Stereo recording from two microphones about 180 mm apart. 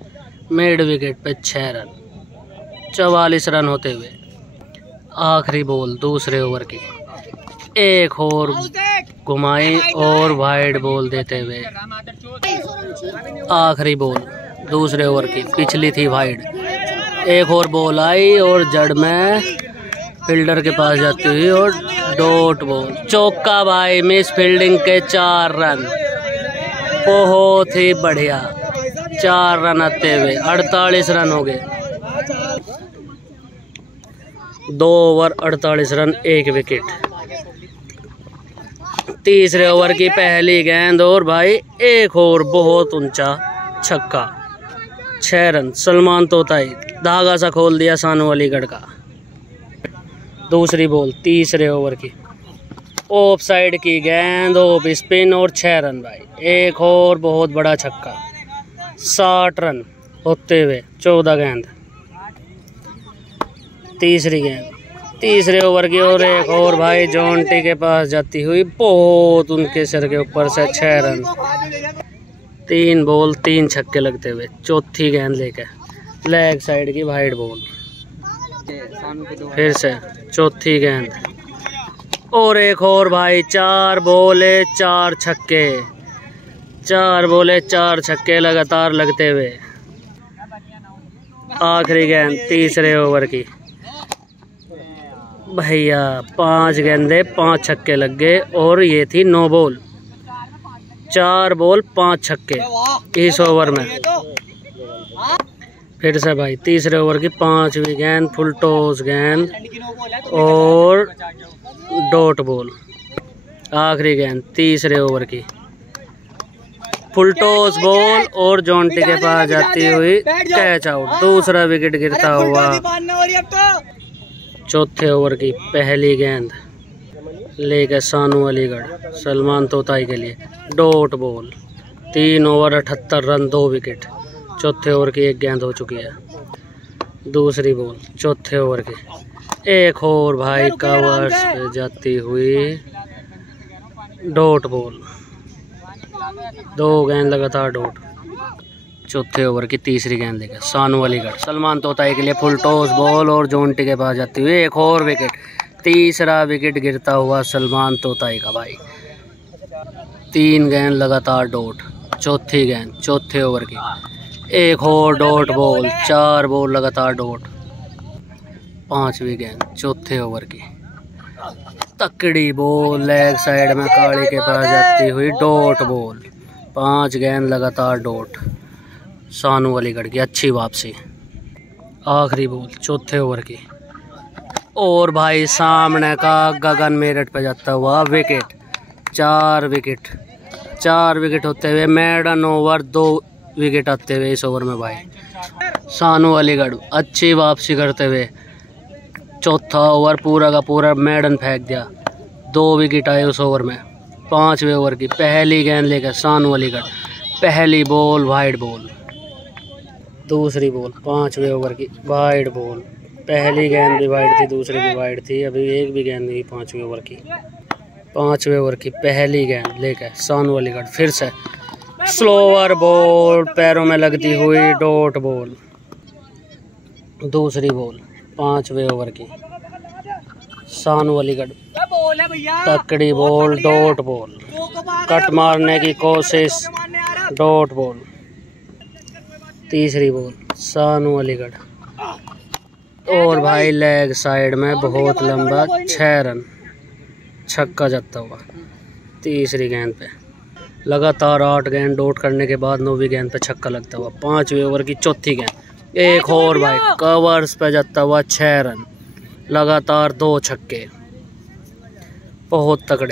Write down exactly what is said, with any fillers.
Mid wicket पे छः run, चवालीस रन होते हुए आखिरी बॉल दूसरे ओवर की, एक और घुमाई और वाइड बॉल देते हुए आखिरी बॉल दूसरे ओवर की, पिछली थी वाइड, एक और बॉल आई और जड़ में फील्डर के पास जाती हुई और डॉट बॉल, चौका भाई, मिस फील्डिंग के चार रन, बहुत ही बढ़िया, चार रन आते हुए अड़तालीस रन हो गए, दो ओवर अड़तालीस रन एक विकेट। तीसरे ओवर की पहली गेंद और भाई एक और बहुत ऊंचा छक्का, छह रन, सलमान तोताई, धागा सा खोल दिया सानू अलीगढ़ का। दूसरी बॉल तीसरे ओवर की, ऑफ साइड की गेंद, ऑफ स्पिन और छह रन भाई, एक और बहुत बड़ा छक्का, साठ रन होते हुए चौदह गेंद। तीसरी गेंद तीसरे ओवर की और एक और भाई जॉन्टी के पास जाती हुई बहुत उनके सिर के ऊपर से छह रन, तीन बॉल तीन छक्के लगते हुए चौथी गेंद लेकर लेग साइड की वाइड बॉल, फिर से चौथी गेंद और एक और भाई, चार बोले चार छक्के, चार बोले चार छक्के लगातार लगते हुए आखिरी गेंद तीसरे ओवर की, भैया पांच गेंदे पांच छक्के लग गए और ये थी नौ बॉल, चार बॉल पांच छक्के इस ओवर में। फिर से भाई तीसरे ओवर की पांचवी गेंद, फुल टॉस गेंद और डॉट बॉल, आखिरी गेंद तीसरे ओवर की, फुल टॉस बॉल और जॉन्टी के पास जाती हुई कैच आउट, दूसरा विकेट गिरता हुआ। चौथे ओवर की पहली गेंद लेकर सानू अलीगढ़, सलमान तोताई के लिए डॉट बॉल, तीन ओवर अठहत्तर रन दो विकेट। चौथे ओवर की एक गेंद हो चुकी है। दूसरी बॉल चौथे ओवर की, एक और भाई कवर्स पे जाती हुई डॉट बॉल, दो गेंद लगातार डॉट। चौथे ओवर की तीसरी गेंद लेकर सानू अलीगढ़, सलमान तोताई के लिए फुल टॉस बॉल और जॉन्टी के पास जाती हुई एक और विकेट, तीसरा विकेट गिरता हुआ सलमान तोताई का भाई, तीन गेंद लगातार डॉट। चौथी गेंद चौथे ओवर की, एक और डॉट बॉल, चार बॉल लगातार डॉट। पांचवी गेंद चौथे ओवर की, तकड़ी बॉल लेग साइड में काली के पास जाती हुई डॉट बॉल, पांच गेंद लगातार डॉट। सानू अलीगढ़ की अच्छी वापसी। आखिरी बॉल चौथे ओवर की और भाई सामने का गगन मेरठ पे जाता हुआ विकेट, चार विकेट चार विकेट होते हुए मेडन ओवर दो विकेट आते हुए इस ओवर में भाई सानू अलीगढ़ अच्छी वापसी करते हुए चौथा ओवर पूरा का पूरा मेडन फेंक दिया, दो विकेट आए उस ओवर में। पांचवें ओवर की पहली गेंद लेकर सानू अलीगढ़, पहली बॉल वाइड बॉल। दूसरी बॉल पांचवें ओवर की वाइड बॉल, पहली गेंद भी वाइड थी, दूसरी भी वाइड थी, अभी एक भी गेंद नहीं पांचवें ओवर की। पांचवें ओवर की पहली गेंद लेकर सानू अलीगढ़, फिर से स्लोअर बॉल पैरों में लगती हुई डॉट बॉल। दूसरी बॉल पांचवें ओवर की सानू अलीगढ़, तकड़ी बॉल डॉट बॉल, कट मारने की कोशिश डॉट बॉल। तीसरी बॉल सानू अलीगढ़ और भाई लेग साइड में बहुत लंबा छः रन छक्का जाता हुआ। तीसरी गेंद पे लगातार आठ गेंद डॉट करने के बाद नौवीं गेंद पे छक्का लगता हुआ। पांचवें ओवर की चौथी गेंद, एक और भाई कवर्स पे जाता हुआ छः रन, लगातार दो छक्के, बहुत तगड़े।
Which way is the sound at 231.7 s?
40° left (ahead or behind).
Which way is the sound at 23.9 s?
Centre (ahead or behind).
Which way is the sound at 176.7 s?
Centre (ahead or behind).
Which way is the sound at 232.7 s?
Centre (ahead or behind).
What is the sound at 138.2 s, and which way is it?
Speech, 5° left (ahead or behind).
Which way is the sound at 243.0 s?
5° left (ahead or behind).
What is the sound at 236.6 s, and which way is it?
Vehicle, 45° left (ahead or behind).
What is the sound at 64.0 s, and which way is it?
Speech, centre (ahead or behind).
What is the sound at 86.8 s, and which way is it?
Speech, 5° left (ahead or behind).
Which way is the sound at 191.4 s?
5° left (ahead or behind).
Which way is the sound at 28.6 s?
40° right (ahead or behind).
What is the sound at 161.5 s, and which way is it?
Speech, 20° right (ahead or behind).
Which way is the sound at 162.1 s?
5° left (ahead or behind).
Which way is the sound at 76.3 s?
25° left (ahead or behind).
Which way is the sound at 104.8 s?
50° right (ahead or behind).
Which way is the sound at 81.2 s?
60° left (ahead or behind).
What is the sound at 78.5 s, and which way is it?
Speech, 55° right (ahead or behind).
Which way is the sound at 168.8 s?
Centre (ahead or behind).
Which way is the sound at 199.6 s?
Centre (ahead or behind).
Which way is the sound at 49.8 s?
5° right (ahead or behind).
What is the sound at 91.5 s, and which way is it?
Speech, 10° left (ahead or behind).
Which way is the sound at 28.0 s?
10° right (ahead or behind).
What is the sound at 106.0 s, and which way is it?
Speech, 5° left (ahead or behind).